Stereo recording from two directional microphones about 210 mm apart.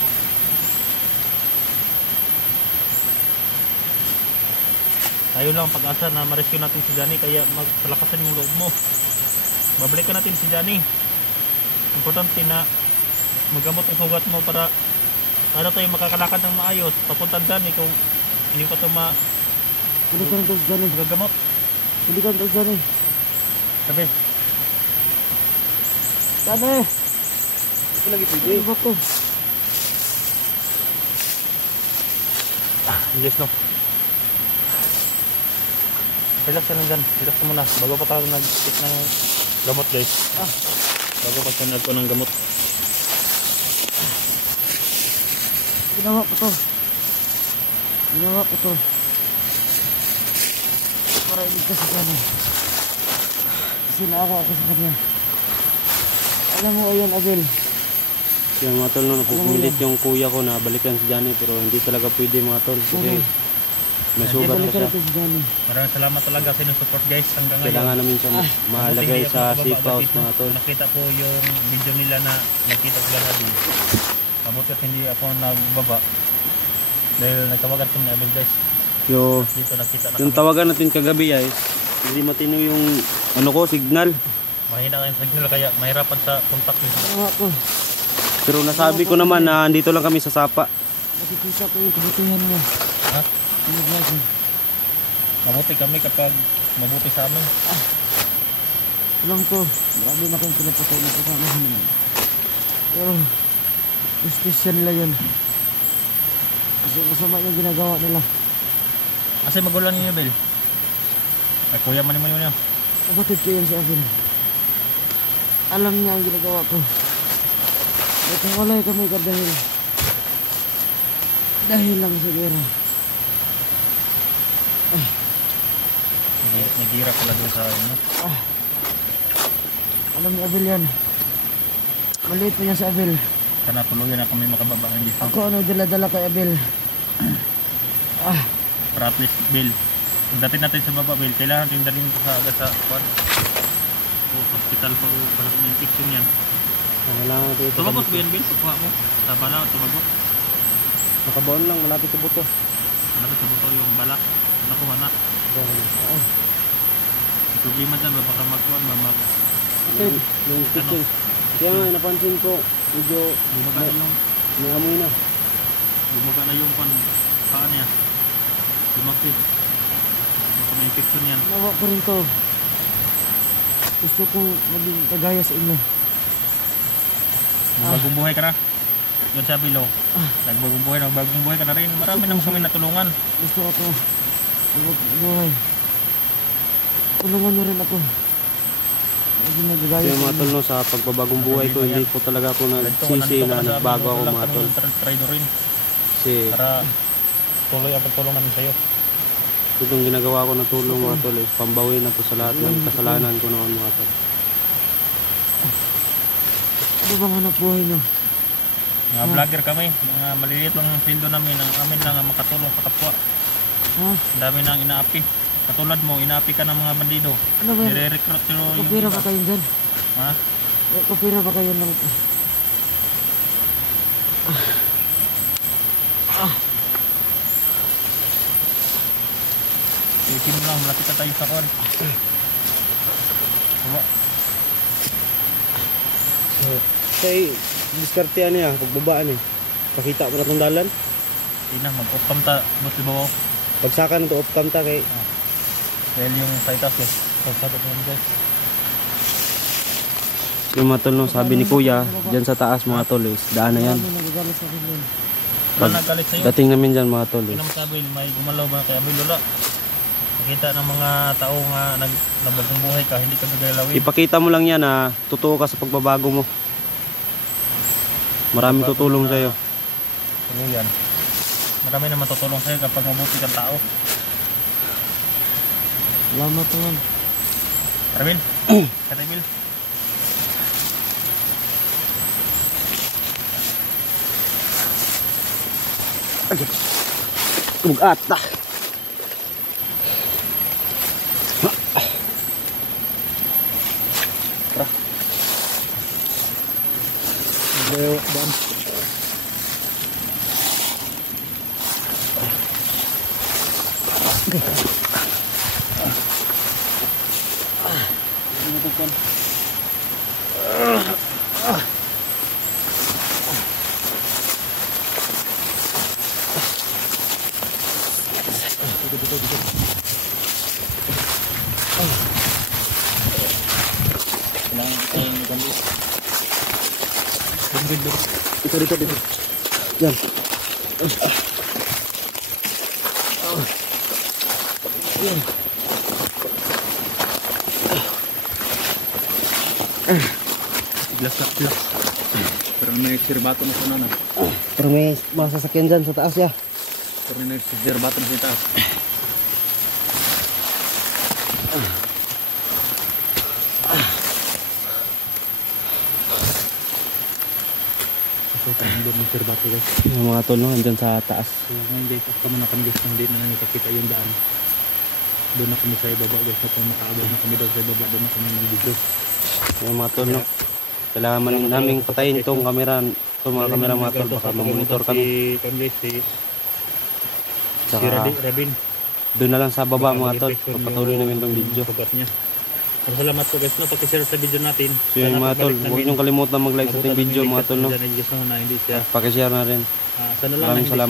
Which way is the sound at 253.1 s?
5° left (ahead or behind).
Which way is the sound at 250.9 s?
5° right (ahead or behind).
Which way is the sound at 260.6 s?
10° left (ahead or behind).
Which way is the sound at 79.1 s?
15° right (ahead or behind).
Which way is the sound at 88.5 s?
15° right (ahead or behind).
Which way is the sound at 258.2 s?
20° right (ahead or behind).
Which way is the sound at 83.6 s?
5° left (ahead or behind).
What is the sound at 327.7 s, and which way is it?
Speech, 15° right (ahead or behind).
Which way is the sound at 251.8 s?
5° left (ahead or behind).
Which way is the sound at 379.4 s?
Centre (ahead or behind).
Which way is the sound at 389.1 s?
Centre (ahead or behind).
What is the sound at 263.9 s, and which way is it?
Speech, centre (ahead or behind).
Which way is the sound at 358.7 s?
55° right (ahead or behind).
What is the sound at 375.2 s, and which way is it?
Speech, 45° left (ahead or behind).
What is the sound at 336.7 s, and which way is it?
Clip-clop, 20° left (ahead or behind).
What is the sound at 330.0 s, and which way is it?
Speech, 20° right (ahead or behind).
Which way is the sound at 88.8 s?
5° right (ahead or behind).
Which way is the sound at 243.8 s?
40° right (ahead or behind).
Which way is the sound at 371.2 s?
5° left (ahead or behind).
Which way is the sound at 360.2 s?
25° right (ahead or behind).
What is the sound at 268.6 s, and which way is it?
Speech, 5° right (ahead or behind).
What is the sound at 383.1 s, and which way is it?
Speech, 45° left (ahead or behind).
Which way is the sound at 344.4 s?
40° right (ahead or behind).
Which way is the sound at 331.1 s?
30° right (ahead or behind).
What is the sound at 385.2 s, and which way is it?
Speech, centre (ahead or behind).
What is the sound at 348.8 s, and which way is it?
Speech, 50° right (ahead or behind).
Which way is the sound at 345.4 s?
45° right (ahead or behind).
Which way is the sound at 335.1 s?
30° left (ahead or behind).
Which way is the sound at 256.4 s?
Centre (ahead or behind).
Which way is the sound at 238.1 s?
40° right (ahead or behind).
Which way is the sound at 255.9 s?
20° right (ahead or behind).